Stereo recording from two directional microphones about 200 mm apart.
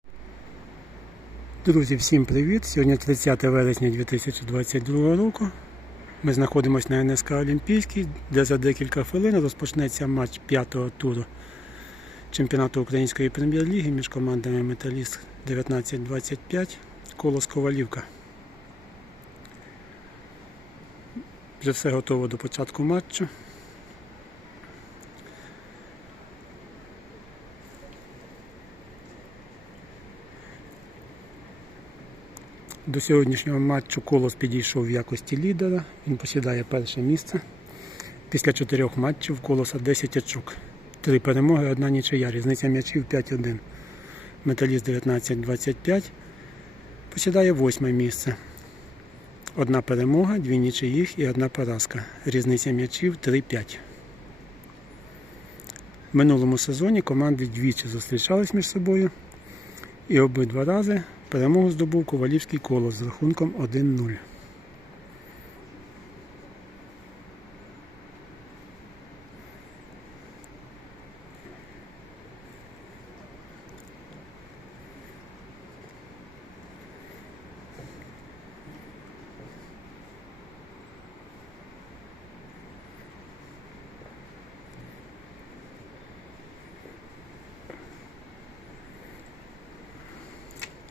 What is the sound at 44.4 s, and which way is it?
Speech, centre (ahead or behind).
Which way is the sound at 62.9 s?
15° right (ahead or behind).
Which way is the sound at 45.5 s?
Centre (ahead or behind).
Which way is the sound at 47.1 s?
Centre (ahead or behind).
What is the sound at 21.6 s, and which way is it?
Speech, 5° left (ahead or behind).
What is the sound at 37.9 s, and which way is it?
Speech, 15° right (ahead or behind).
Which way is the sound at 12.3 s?
Centre (ahead or behind).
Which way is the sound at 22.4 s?
25° left (ahead or behind).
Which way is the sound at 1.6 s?
15° right (ahead or behind).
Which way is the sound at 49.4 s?
Centre (ahead or behind).